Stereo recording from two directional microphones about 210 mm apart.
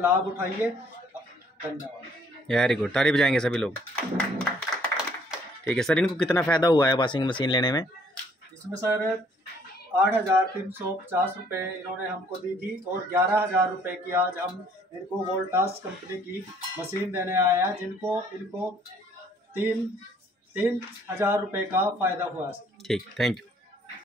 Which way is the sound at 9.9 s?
10° right (ahead or behind).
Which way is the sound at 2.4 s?
Centre (ahead or behind).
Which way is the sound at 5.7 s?
5° left (ahead or behind).